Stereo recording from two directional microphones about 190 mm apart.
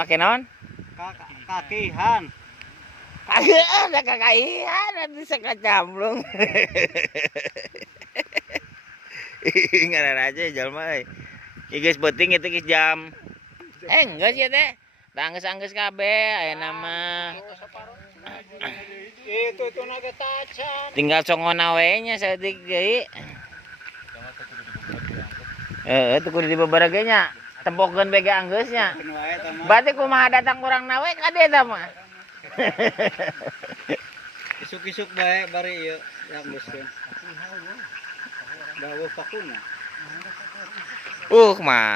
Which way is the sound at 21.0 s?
Centre (ahead or behind).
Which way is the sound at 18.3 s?
5° right (ahead or behind).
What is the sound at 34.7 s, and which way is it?
Speech, 65° left (ahead or behind).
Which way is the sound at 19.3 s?
35° left (ahead or behind).